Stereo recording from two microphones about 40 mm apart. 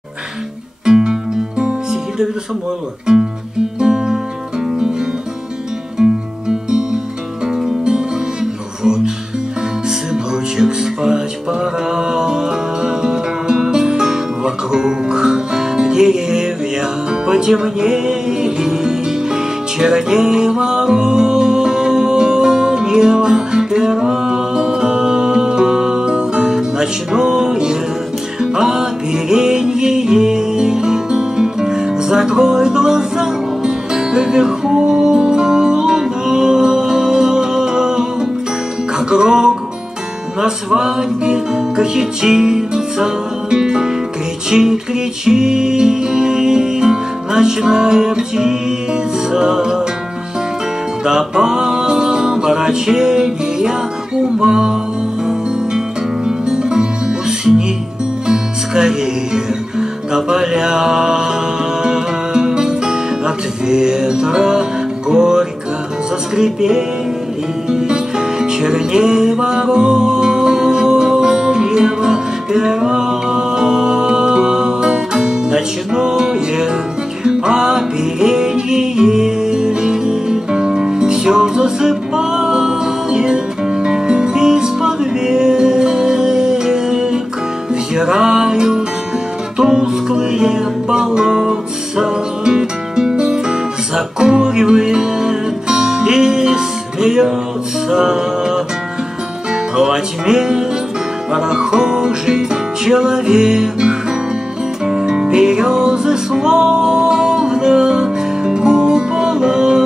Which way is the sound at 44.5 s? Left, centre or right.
Centre.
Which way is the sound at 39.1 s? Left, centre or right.
Centre.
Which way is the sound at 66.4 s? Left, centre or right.
Centre.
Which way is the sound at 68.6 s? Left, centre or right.
Centre.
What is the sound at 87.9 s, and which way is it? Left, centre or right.
Music, centre.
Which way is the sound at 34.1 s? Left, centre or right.
Centre.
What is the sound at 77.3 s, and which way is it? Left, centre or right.
Music, centre.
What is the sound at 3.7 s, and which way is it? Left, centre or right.
Music, centre.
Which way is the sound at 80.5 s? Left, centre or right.
Centre.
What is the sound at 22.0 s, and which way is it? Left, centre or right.
Music, centre.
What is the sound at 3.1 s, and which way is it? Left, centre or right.
Speech, centre.